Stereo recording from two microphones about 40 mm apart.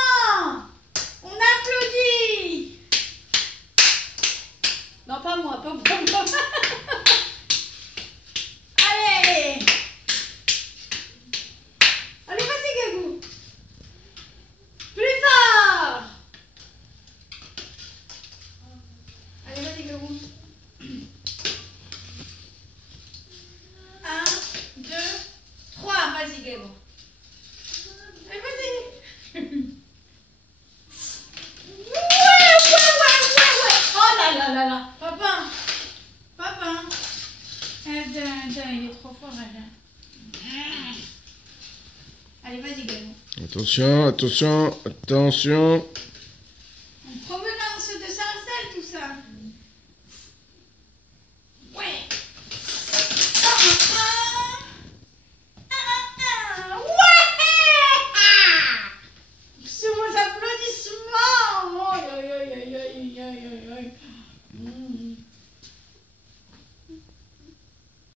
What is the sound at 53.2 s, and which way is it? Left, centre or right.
Music, right.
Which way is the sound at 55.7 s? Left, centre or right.
Centre.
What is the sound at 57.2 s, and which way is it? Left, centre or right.
Child singing, right.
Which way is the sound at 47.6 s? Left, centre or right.
Left.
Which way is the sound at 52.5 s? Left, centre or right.
Right.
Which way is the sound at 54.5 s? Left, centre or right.
Left.